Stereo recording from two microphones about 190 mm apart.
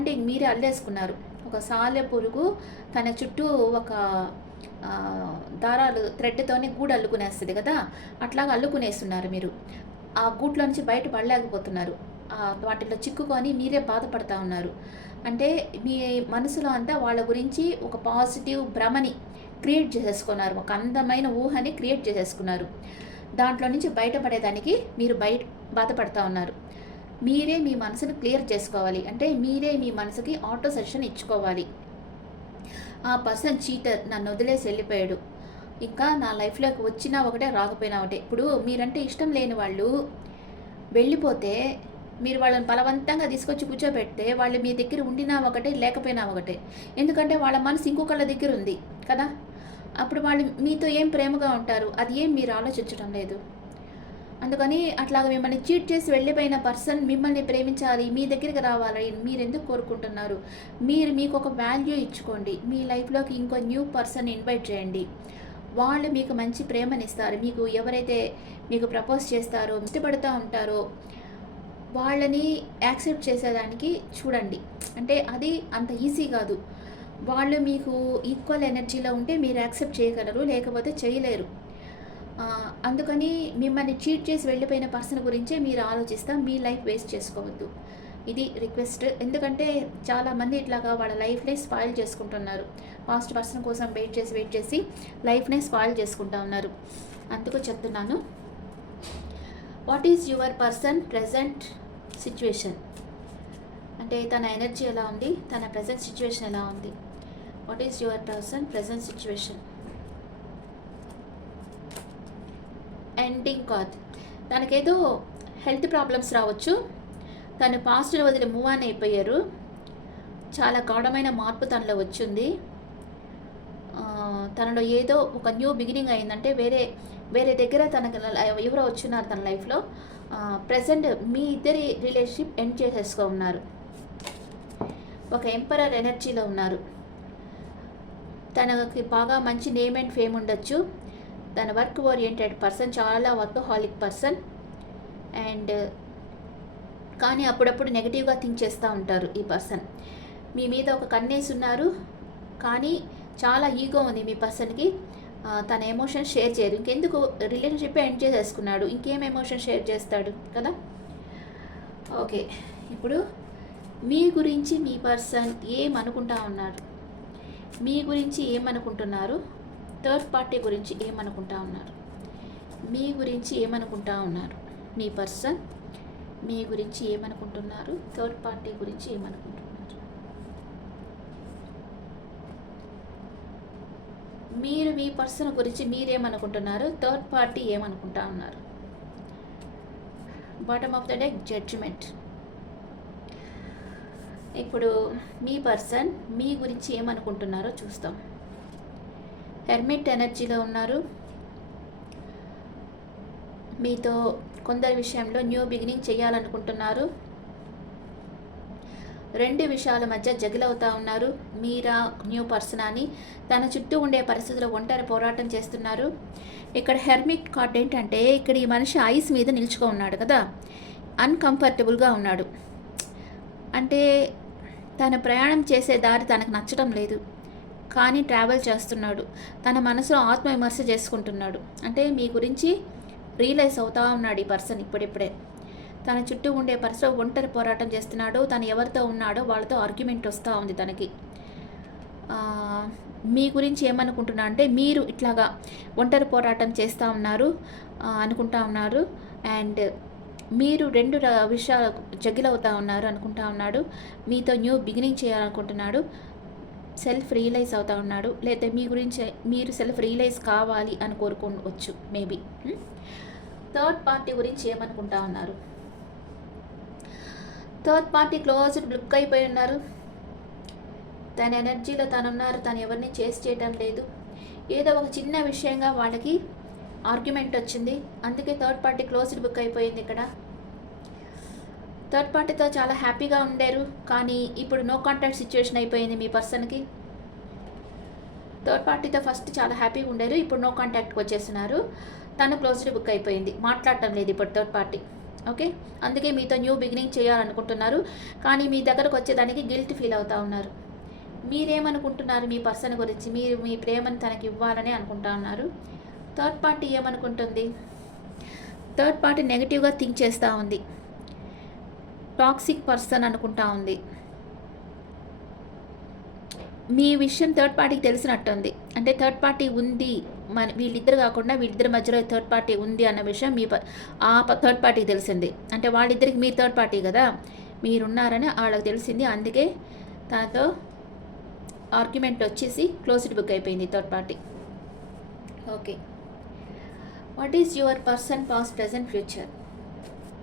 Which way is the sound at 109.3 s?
70° left (ahead or behind).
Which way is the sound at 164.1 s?
70° left (ahead or behind).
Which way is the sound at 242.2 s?
70° left (ahead or behind).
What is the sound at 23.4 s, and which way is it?
A woman's voice, 50° left (ahead or behind).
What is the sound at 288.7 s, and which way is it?
A woman's voice, 65° left (ahead or behind).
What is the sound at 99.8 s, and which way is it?
A woman's voice, 65° left (ahead or behind).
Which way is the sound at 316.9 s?
65° left (ahead or behind).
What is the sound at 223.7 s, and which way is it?
A woman's voice, 65° left (ahead or behind).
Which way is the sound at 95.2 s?
65° left (ahead or behind).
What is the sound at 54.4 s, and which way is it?
A woman's voice, 60° left (ahead or behind).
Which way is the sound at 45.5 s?
60° left (ahead or behind).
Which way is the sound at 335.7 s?
55° left (ahead or behind).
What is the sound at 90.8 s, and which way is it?
A woman's voice, 55° left (ahead or behind).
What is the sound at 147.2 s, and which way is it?
A woman's voice, 65° left (ahead or behind).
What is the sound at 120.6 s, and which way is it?
A woman's voice, 65° left (ahead or behind).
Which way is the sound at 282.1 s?
65° left (ahead or behind).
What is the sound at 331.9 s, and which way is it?
A woman's voice, 70° left (ahead or behind).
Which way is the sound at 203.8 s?
65° left (ahead or behind).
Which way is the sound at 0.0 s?
60° left (ahead or behind).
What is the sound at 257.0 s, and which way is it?
A woman's voice, 70° left (ahead or behind).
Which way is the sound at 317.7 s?
65° left (ahead or behind).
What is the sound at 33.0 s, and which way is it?
A woman's voice, 60° left (ahead or behind).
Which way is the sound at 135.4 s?
65° left (ahead or behind).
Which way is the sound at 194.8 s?
65° left (ahead or behind).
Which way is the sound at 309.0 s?
60° left (ahead or behind).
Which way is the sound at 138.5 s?
65° left (ahead or behind).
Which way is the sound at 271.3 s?
65° left (ahead or behind).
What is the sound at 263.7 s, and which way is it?
A woman's voice, 65° left (ahead or behind).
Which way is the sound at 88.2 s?
60° left (ahead or behind).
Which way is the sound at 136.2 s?
65° left (ahead or behind).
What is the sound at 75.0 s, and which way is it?
A woman's voice, 55° left (ahead or behind).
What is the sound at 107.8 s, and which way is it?
A woman's voice, 65° left (ahead or behind).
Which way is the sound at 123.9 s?
65° left (ahead or behind).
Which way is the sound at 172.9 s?
65° left (ahead or behind).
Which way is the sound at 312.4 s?
70° left (ahead or behind).